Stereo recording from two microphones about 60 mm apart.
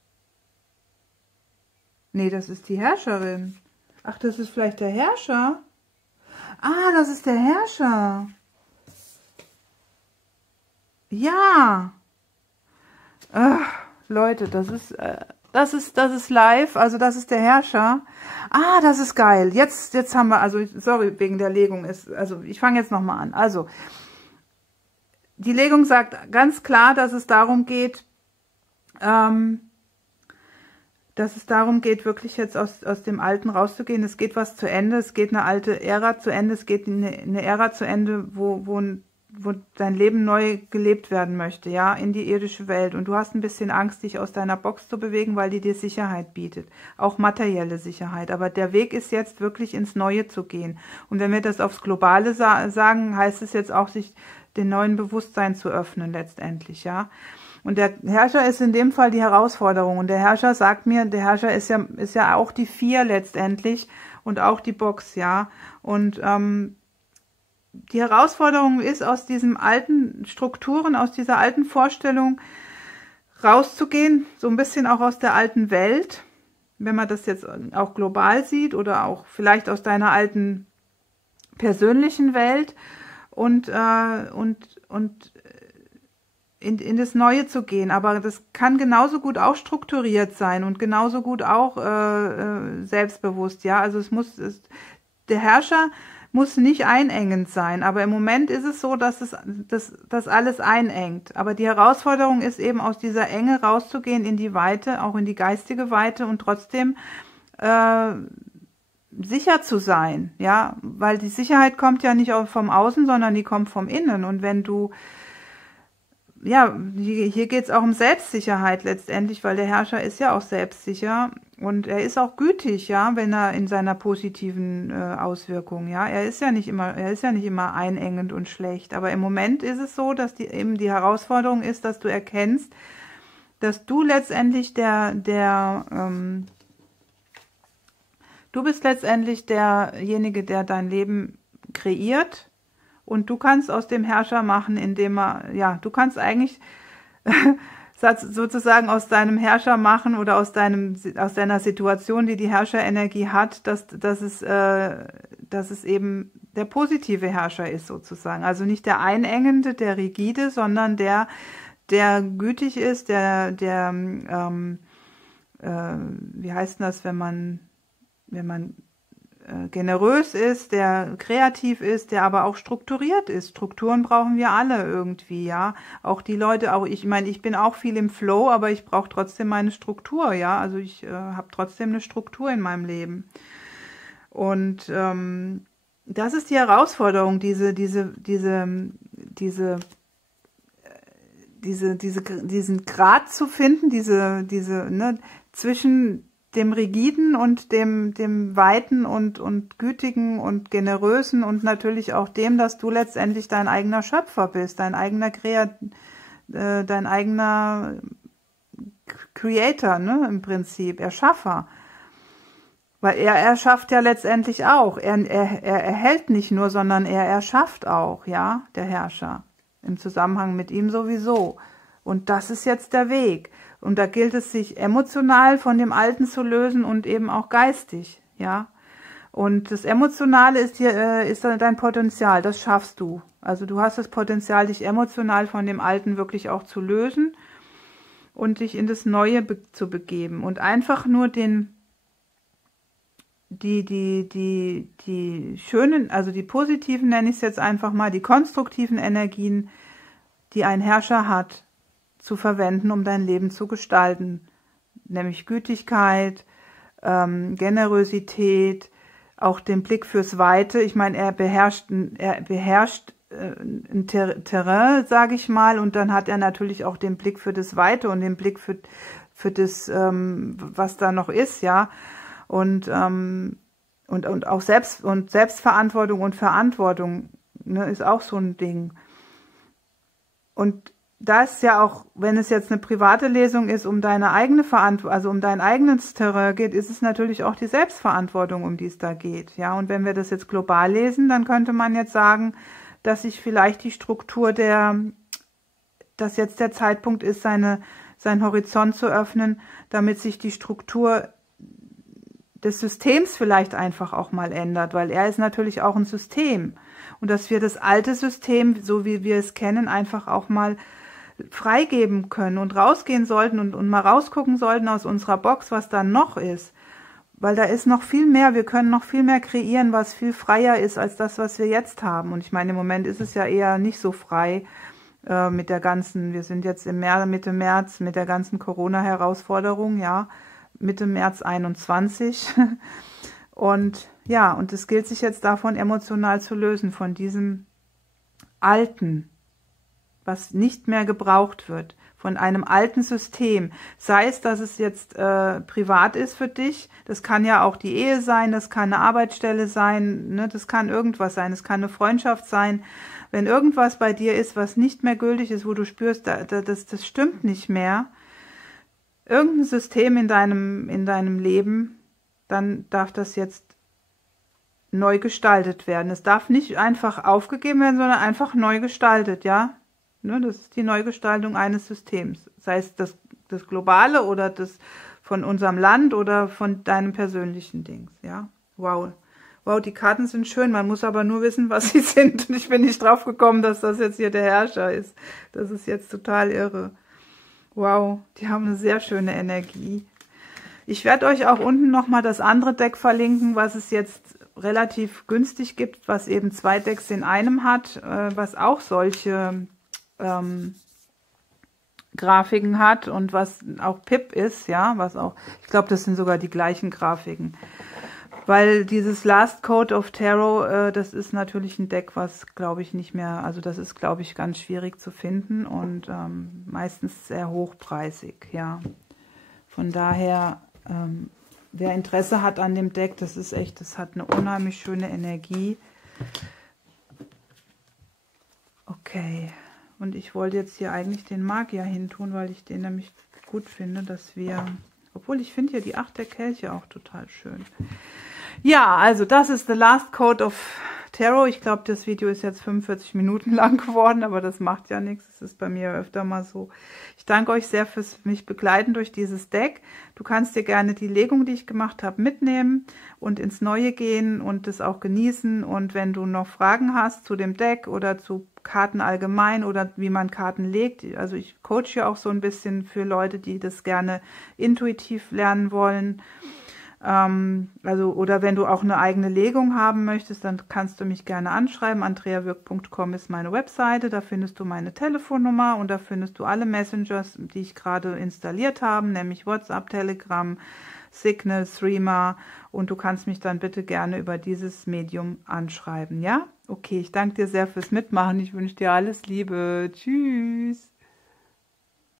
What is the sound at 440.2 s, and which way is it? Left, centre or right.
Speech, centre.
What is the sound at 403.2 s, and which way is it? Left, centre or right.
Speech, right.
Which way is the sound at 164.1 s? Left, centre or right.
Centre.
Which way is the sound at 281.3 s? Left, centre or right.
Right.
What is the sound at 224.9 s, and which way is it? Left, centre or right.
Speech, right.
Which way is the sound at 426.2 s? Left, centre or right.
Centre.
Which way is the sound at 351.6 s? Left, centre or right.
Right.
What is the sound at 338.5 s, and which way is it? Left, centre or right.
Speech, right.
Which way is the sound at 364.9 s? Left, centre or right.
Right.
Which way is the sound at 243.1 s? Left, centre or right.
Right.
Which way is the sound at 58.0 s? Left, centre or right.
Right.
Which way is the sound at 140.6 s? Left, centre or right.
Centre.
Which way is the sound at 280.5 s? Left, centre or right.
Right.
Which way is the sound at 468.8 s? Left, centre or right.
Right.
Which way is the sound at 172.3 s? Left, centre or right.
Centre.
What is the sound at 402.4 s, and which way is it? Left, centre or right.
Speech, centre.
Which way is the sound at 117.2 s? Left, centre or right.
Centre.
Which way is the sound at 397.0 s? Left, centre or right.
Right.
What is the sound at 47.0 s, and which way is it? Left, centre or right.
A woman's voice, right.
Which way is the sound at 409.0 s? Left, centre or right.
Centre.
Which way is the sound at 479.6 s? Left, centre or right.
Centre.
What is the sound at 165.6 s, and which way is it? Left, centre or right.
Speech, right.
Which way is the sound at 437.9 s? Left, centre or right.
Right.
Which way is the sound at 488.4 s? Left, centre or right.
Left.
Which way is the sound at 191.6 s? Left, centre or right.
Right.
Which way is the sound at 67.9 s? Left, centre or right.
Centre.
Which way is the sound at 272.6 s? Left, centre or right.
Right.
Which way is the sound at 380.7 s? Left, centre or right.
Right.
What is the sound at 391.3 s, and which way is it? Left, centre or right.
A man's voice, centre.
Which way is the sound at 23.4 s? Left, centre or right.
Right.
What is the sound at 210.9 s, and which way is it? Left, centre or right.
Speech, right.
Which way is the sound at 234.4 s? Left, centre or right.
Right.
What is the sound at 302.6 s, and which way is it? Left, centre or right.
Speech, right.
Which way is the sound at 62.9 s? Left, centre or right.
Right.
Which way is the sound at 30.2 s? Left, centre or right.
Right.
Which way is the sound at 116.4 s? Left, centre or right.
Right.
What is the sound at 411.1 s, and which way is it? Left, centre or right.
Speech, right.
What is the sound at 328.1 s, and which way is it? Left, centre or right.
Speech, right.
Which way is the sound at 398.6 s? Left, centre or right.
Right.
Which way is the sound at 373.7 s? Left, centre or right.
Centre.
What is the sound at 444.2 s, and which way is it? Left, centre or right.
Speech, centre.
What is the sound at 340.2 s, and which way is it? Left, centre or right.
Speech, right.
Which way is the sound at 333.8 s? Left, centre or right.
Right.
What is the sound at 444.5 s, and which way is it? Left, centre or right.
Speech, left.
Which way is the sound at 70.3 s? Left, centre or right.
Right.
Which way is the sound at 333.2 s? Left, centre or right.
Right.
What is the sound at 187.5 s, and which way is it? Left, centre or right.
Speech, centre.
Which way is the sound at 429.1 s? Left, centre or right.
Right.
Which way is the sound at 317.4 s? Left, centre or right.
Right.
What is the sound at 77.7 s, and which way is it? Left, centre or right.
Speech, right.